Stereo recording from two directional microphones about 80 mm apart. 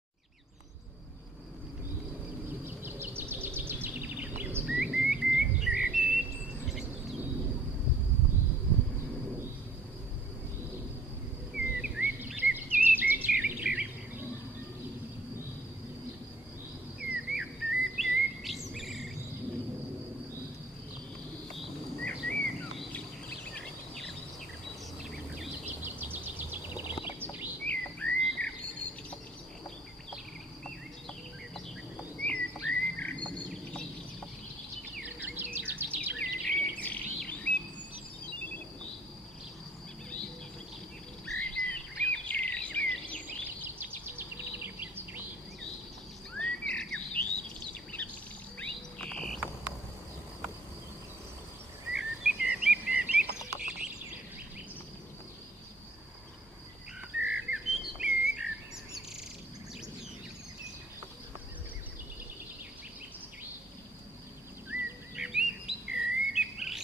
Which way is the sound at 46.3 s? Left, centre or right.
Centre.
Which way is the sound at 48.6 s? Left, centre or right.
Centre.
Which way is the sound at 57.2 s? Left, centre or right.
Centre.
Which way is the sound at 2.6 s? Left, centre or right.
Right.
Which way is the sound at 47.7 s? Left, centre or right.
Centre.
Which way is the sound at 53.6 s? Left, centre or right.
Centre.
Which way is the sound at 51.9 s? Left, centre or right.
Centre.